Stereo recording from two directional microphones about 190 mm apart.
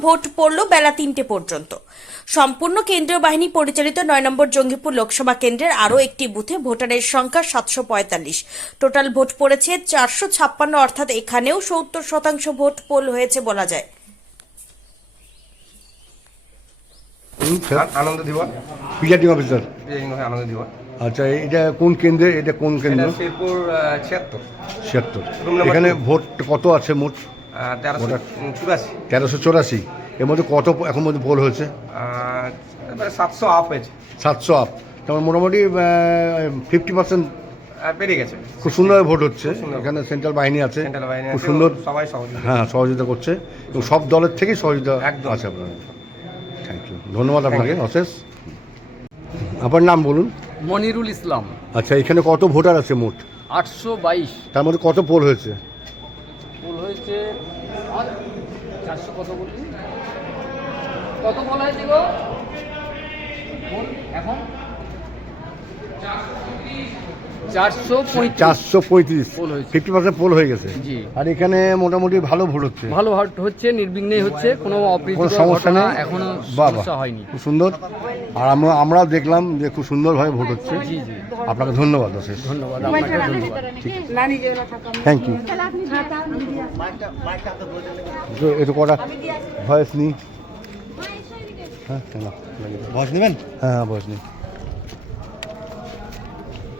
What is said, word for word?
Vote পড়ল বেলা তিনটে পর্যন্ত। সম্পূর্ণ কেন্দ্রীয় বাহিনী পরিচালিত নয় নম্বর জঙ্গিপুর লোকসভা কেন্দ্রের আরও একটি বুথে ভোটারের সংখ্যা সাতশো পঁয়তাল্লিশ। টোটাল ভোট পড়েছে চারশো ছাপ্পান্ন, অর্থাৎ এখানেও সত্তর শতাংশ ভোট পোল হয়েছে বলা যায়। আনন্দ দিবা প্রিজাইডিং অফিসার আনন্দ দিবা। আচ্ছা, এটা কোন কেন্দ্রে? এটা কোন কেন্দ্র? শেরপুর ছিয়াত্তর ছিয়াত্তর। এখানে ভোট কত আছে মোট? চুরাশি তেরোশো চৌরাশি। এর মধ্যে কত এখন মধ্যে পোল হয়েছে? সাতশো আপ হয়েছে। সাতশো আপ, তারপর মোটামুটি ফিফটি পার্সেন্ট পেরিয়ে গেছে। খুব সুন্দর ভোট হচ্ছে। এখানে সেন্ট্রাল বাহিনী আছে, খুব সুন্দর, সবাই হ্যাঁ সহযোগিতা করছে এবং সব দলের থেকেই সহযোগিতা আছে আপনার। থ্যাংক ইউ, ধন্যবাদ আপনাকে অশেষ। আপনার নাম বলুন? মনিরুল ইসলাম। আচ্ছা, এখানে কত ভোটার আছে মোট? আটশো বাইশ। তার মধ্যে কত পোল হয়েছে? পোল হয়েছে চারশো কত বলি কত পোল হয়েছে গো এখন? চারশো চারশো পঁয়ত্রিশ ফিফটি পার্সেন্ট পোল হয়ে গেছে। জি, আর এখানে মোটামুটি ভালো ভোট হচ্ছে। ভালো ভোট হচ্ছে, নির্বিঘ্নেই হচ্ছে, কোনো অপ্রীতিকর সমস্যা নেই, এখনো সমস্যা হয়নি। খুব সুন্দর। আর আমরা আমরাও দেখলাম যে খুব সুন্দরভাবে ভোট হচ্ছে। জি জি, আপনাকে ধন্যবাদ অশেষ। ধন্যবাদ আপনাকে, ধন্যবাদ। Thank you. একটু কটা ভয়েস নি? হ্যাঁ, ভয়েস নেবেন? হ্যাঁ, ভয়েস নিই।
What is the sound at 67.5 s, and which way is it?
Speech, centre (ahead or behind).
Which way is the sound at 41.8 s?
5° right (ahead or behind).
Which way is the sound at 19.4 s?
Centre (ahead or behind).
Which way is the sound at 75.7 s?
5° left (ahead or behind).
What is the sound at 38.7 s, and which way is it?
A man's voice, centre (ahead or behind).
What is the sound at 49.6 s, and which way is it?
A man's voice, centre (ahead or behind).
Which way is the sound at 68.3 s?
10° right (ahead or behind).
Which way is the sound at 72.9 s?
10° left (ahead or behind).